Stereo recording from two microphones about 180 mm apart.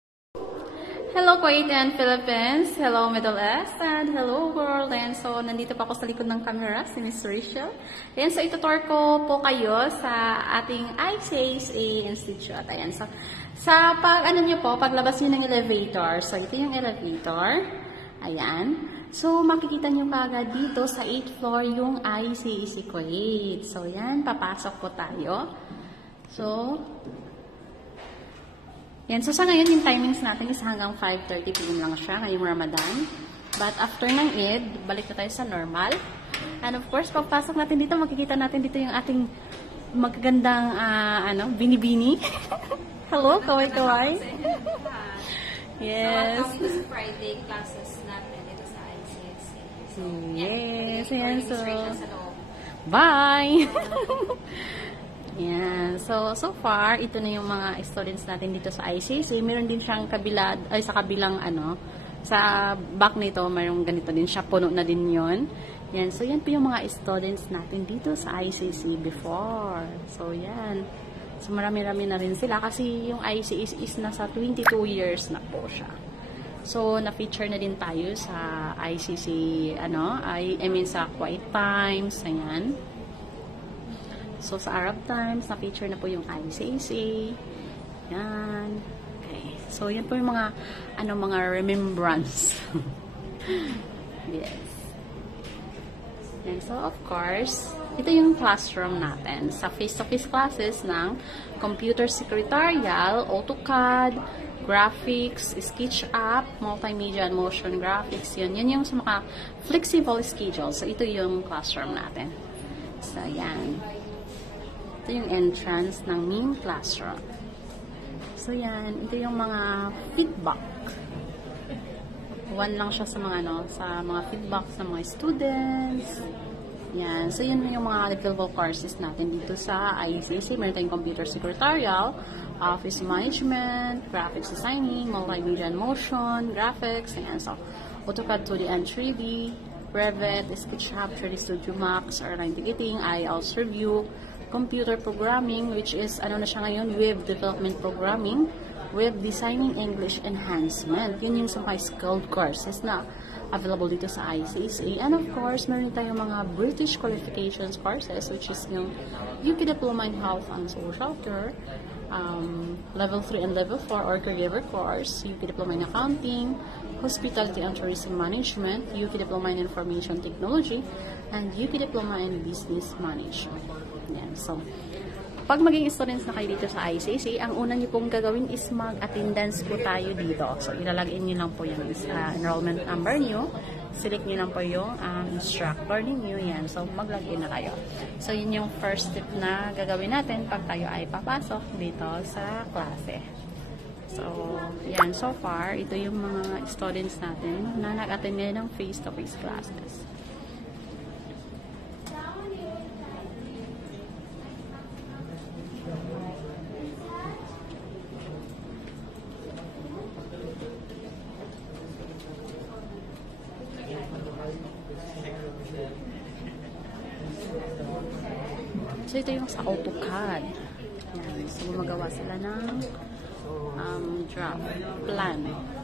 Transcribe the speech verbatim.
Hello Kuwait and Philippines, hello Middle East, and hello world. And so, nandito pa ako sa likod ng camera, si Miss Rachel. Ayan, so itutur ko po kayo sa ating I C A S A Institute. Ayan, so sa pag ano nyo po, paglabas nyo ng elevator, so ito yung elevator. Ayan. So, makikita nyo kagad dito sa eighth floor yung I C A S A Kuwait. So, yan, papasok po tayo. So, yan. So, sa ngayon, yung timings natin is hanggang five thirty p m lang siya ngayong Ramadan. But after ng Eid, balik na tayo sa normal. And of course, pagpasok natin dito, makikita natin dito yung ating magagandang, uh, ano, bini-bini. Hello, kaway-kaway. Yes. So, Friday classes natin dito sa I C A S A. So, yes. Yan. So, bye! Yan. So, so far, ito na yung mga students natin dito sa I C A S A. Meron din siyang kabila, ay sa kabilang, ano, sa back nito, mayroong ganito din siya. Puno na din yon. Yan. So, yan po yung mga students natin dito sa I C A S A before. So, yan. So, marami-rami na rin sila kasi yung I C A S A is nasa twenty-two years na po siya. So, na-feature na din tayo sa I C A S A, ano, I, I mean sa Kuwait Times, ayan. So, sa Arab Times, na-feature na po yung I C A S A. Yan. Okay. So, yan po yung mga, ano, mga remembrance. Yes. And so, of course, ito yung classroom natin. Sa face-to-face classes ng Computer Secretarial, AutoCAD, Graphics, SketchUp, Multimedia and Motion Graphics. Yun. Yan yung sa mga flexible schedule. So, ito yung classroom natin. So, yan. Ito yung entrance ng main classroom. So, yan. Ito yung mga feedback. One lang siya sa mga, ano, sa mga feedback sa mga students. Yan. So, yun yung mga level courses natin dito sa I C A S A. Meron tayong Computer Secretarial, Office Management, Graphics Designing, Multimedia and Motion, Graphics, ayan. So, AutoCAD two D and three D, Revit, SketchUp, three D Studio Max, Airline Ticketing, I E L T S Review, Computer Programming, which is, ano na siya ngayon, Web Development Programming, Web Designing English Enhancement. Yun yung sa mga skilled courses na available dito sa I C A S A. And of course, meron tayong mga British Qualifications courses, which is yung U K Diploma in Health and Social Care, um, Level three and Level four or Caregiver course, U K Diploma in Accounting, Hospitality and Tourism Management, U K Diploma in Information Technology, and U K Diploma in Business Management. Yan. So, pag maging students na kayo dito sa I C A S A, ang una nyo pong gagawin is mag-attendance po tayo dito. So, ilalagin nyo lang po yung uh, enrollment number nyo. Select nyo lang po yung um, instructor ninyo. Yan. So, mag-login na kayo. So, yun yung first step na gagawin natin pag tayo ay papasok dito sa klase. So, yan. So far, ito yung mga students natin na nag-attend ngayon ng face-to-face classes. So, ito yung sa AutoCAD. Yan. So, gumagawa sila ng um, draft plan.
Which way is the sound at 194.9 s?
5° left (ahead or behind).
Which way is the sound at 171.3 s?
20° right (ahead or behind).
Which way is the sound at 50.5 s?
15° right (ahead or behind).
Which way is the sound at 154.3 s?
20° right (ahead or behind).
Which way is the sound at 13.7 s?
10° right (ahead or behind).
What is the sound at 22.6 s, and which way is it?
A woman's voice, 20° right (ahead or behind).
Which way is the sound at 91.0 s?
Centre (ahead or behind).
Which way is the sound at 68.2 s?
10° right (ahead or behind).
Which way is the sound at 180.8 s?
10° left (ahead or behind).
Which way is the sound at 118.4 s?
15° right (ahead or behind).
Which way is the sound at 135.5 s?
15° right (ahead or behind).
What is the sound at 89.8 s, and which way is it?
A woman's voice, 10° left (ahead or behind).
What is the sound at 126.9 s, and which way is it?
A woman's voice, 15° right (ahead or behind).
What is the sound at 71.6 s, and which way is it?
A woman's voice, 15° right (ahead or behind).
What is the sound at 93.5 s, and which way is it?
A woman's voice, centre (ahead or behind).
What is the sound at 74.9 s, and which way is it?
A woman's voice, 10° right (ahead or behind).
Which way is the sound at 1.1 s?
5° right (ahead or behind).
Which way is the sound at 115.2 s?
15° right (ahead or behind).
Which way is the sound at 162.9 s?
25° right (ahead or behind).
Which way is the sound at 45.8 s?
10° right (ahead or behind).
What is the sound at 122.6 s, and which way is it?
A woman's voice, 10° right (ahead or behind).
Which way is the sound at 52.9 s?
10° right (ahead or behind).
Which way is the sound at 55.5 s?
10° right (ahead or behind).